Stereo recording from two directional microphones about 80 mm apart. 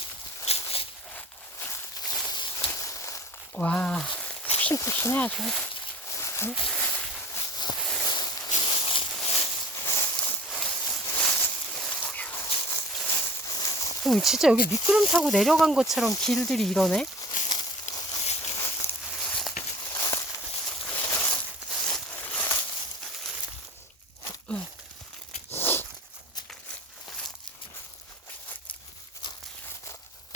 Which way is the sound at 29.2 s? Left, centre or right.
Left.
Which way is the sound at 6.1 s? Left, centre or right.
Left.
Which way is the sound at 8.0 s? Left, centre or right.
Left.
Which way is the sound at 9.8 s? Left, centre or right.
Left.